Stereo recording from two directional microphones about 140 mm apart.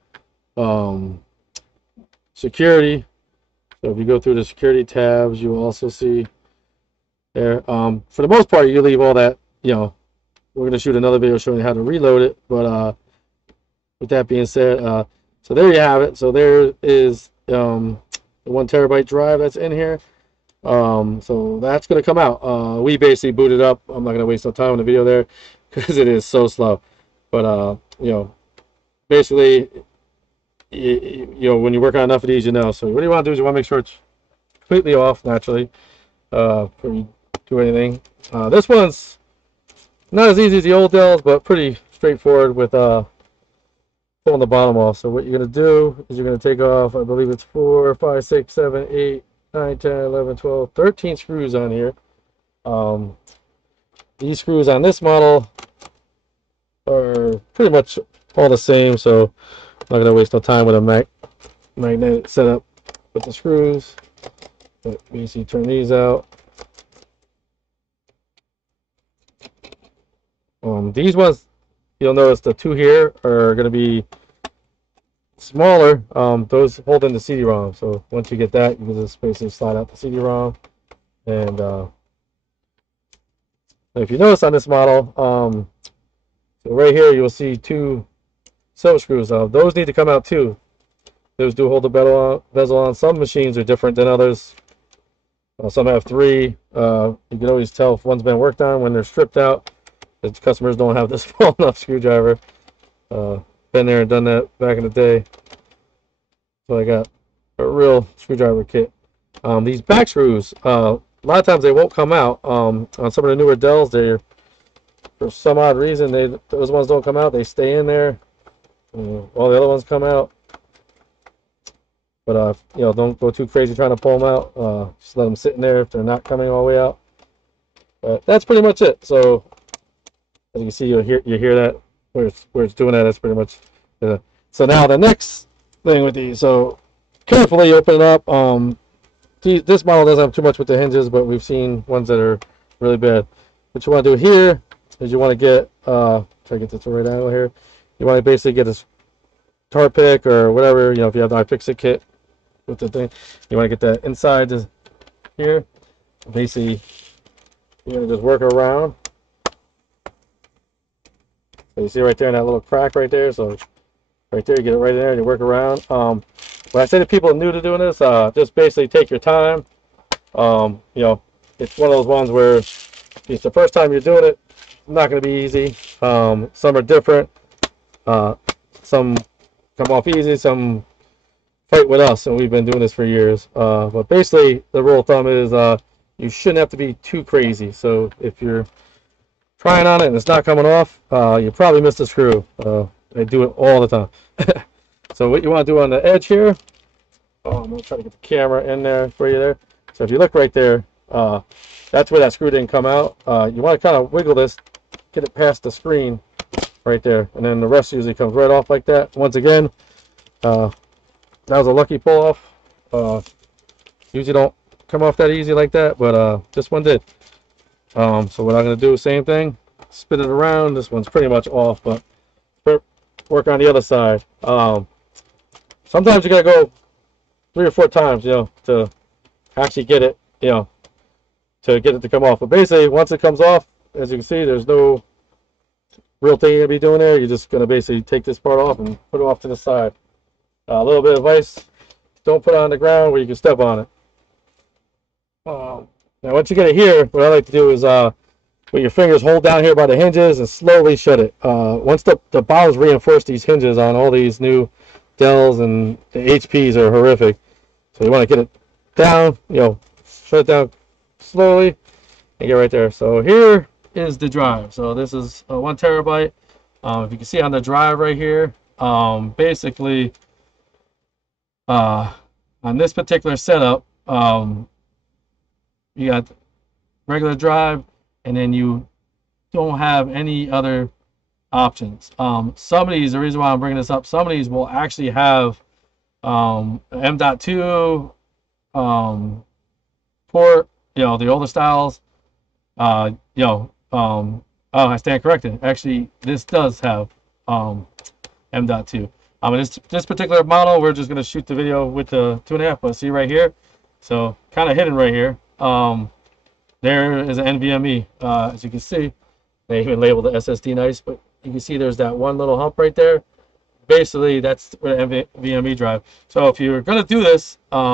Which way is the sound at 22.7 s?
5° left (ahead or behind).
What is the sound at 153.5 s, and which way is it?
Speech, 15° left (ahead or behind).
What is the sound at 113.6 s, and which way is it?
Speech, 15° left (ahead or behind).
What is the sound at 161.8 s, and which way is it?
Speech, 30° left (ahead or behind).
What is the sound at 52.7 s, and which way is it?
Speech, 35° left (ahead or behind).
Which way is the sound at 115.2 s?
20° left (ahead or behind).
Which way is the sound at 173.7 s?
15° right (ahead or behind).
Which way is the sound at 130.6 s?
25° left (ahead or behind).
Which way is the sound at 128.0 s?
30° left (ahead or behind).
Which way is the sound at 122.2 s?
25° left (ahead or behind).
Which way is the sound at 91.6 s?
20° right (ahead or behind).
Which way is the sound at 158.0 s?
25° left (ahead or behind).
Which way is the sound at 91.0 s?
20° right (ahead or behind).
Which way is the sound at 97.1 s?
30° left (ahead or behind).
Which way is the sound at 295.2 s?
5° right (ahead or behind).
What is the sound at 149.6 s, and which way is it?
Speech, 30° left (ahead or behind).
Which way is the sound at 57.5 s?
45° left (ahead or behind).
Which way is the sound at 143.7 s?
35° left (ahead or behind).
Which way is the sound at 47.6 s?
30° left (ahead or behind).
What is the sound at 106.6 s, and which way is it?
Speech, 15° right (ahead or behind).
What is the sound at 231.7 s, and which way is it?
Speech, 10° left (ahead or behind).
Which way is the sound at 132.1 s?
15° right (ahead or behind).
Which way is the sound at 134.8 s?
35° left (ahead or behind).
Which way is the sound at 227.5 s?
10° left (ahead or behind).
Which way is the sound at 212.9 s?
Centre (ahead or behind).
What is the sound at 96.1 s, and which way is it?
Speech, 15° right (ahead or behind).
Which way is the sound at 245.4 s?
10° right (ahead or behind).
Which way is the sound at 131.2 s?
10° left (ahead or behind).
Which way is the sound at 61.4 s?
10° right (ahead or behind).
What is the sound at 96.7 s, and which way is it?
Speech, 5° left (ahead or behind).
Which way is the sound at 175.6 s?
5° right (ahead or behind).